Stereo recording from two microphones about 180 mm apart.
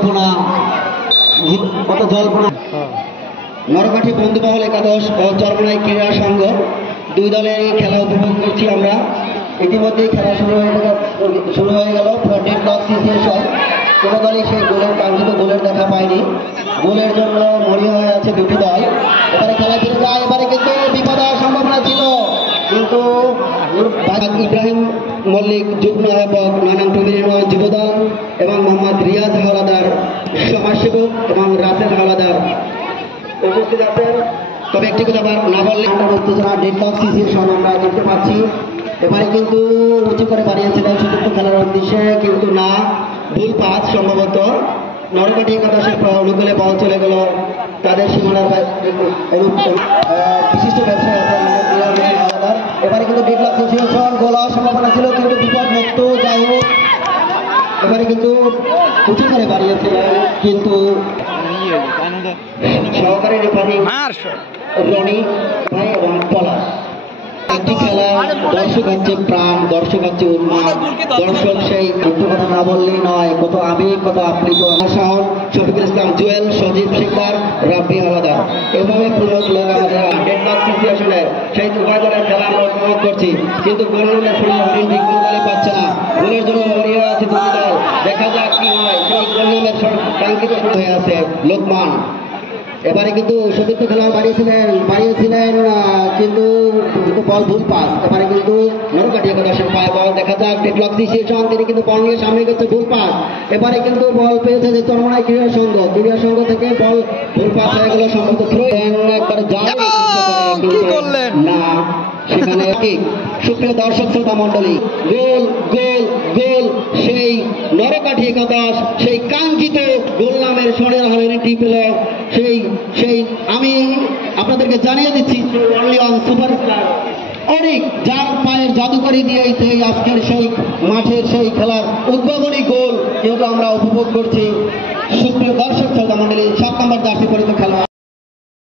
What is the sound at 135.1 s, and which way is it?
A woman's voice, 35° right (ahead or behind).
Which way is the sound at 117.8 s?
75° right (ahead or behind).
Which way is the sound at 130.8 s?
5° right (ahead or behind).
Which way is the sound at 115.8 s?
70° right (ahead or behind).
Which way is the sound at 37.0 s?
55° right (ahead or behind).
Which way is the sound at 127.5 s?
65° right (ahead or behind).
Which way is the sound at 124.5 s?
90° right.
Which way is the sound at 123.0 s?
90° right.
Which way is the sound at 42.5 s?
90° right.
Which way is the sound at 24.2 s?
65° right (ahead or behind).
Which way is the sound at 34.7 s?
85° right.